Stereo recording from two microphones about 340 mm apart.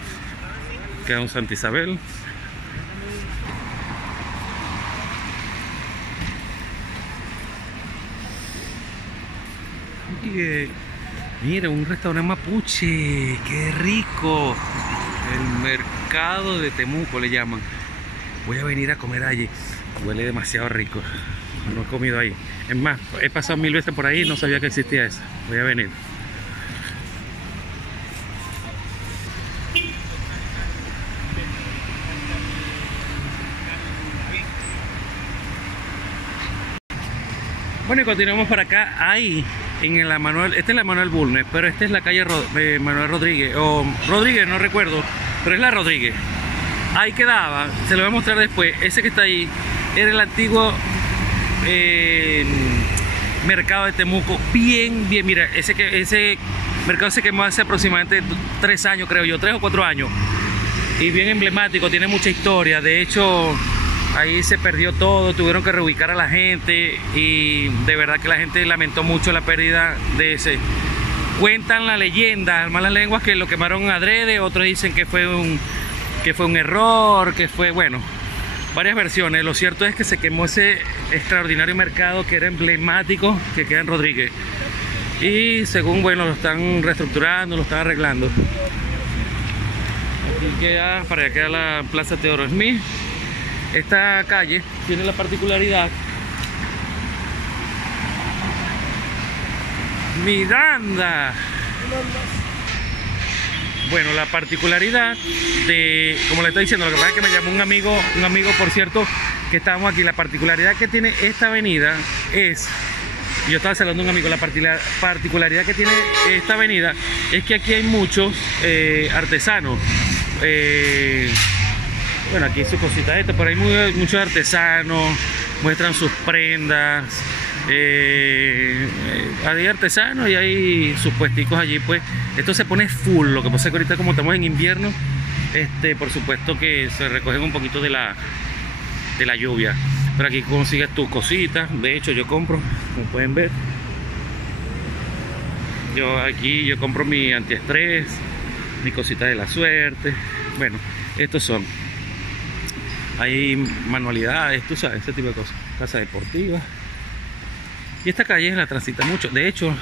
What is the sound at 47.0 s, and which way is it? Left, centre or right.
Speech, centre.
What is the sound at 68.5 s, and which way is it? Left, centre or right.
Speech, centre.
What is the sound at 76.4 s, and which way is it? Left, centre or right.
Speech, centre.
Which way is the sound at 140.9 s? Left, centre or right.
Centre.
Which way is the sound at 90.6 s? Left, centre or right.
Centre.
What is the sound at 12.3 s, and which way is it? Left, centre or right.
Speech, centre.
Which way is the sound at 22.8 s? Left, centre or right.
Centre.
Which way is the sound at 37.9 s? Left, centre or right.
Centre.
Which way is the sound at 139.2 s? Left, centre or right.
Centre.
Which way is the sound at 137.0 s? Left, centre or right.
Centre.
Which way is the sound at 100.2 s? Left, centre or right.
Centre.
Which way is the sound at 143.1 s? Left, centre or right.
Right.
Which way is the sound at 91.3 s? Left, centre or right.
Centre.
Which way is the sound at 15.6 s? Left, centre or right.
Centre.